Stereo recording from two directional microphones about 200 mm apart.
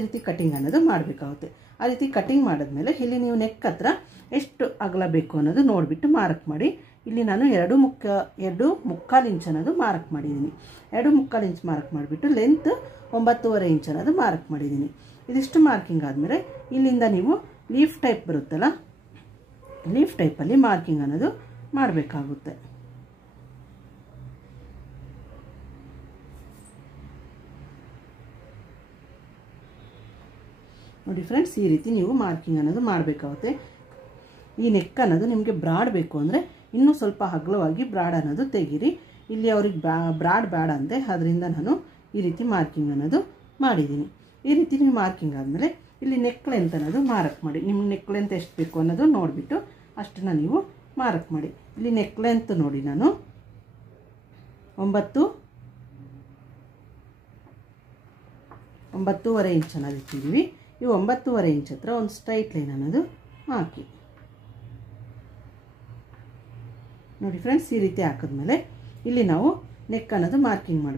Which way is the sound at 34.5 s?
15° left (ahead or behind).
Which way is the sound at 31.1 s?
20° left (ahead or behind).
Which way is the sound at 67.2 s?
15° left (ahead or behind).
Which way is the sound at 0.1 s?
20° left (ahead or behind).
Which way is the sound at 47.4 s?
10° left (ahead or behind).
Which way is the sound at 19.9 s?
15° left (ahead or behind).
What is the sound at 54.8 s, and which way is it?
Speech, 15° left (ahead or behind).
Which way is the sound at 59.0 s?
15° left (ahead or behind).